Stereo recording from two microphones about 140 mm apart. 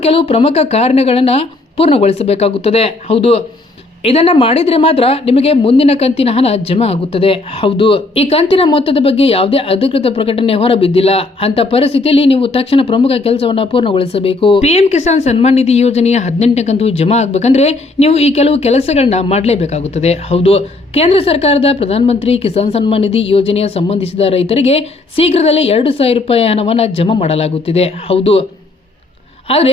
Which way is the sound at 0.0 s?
40° left (ahead or behind).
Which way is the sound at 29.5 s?
45° left (ahead or behind).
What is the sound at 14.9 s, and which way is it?
Speech, 55° left (ahead or behind).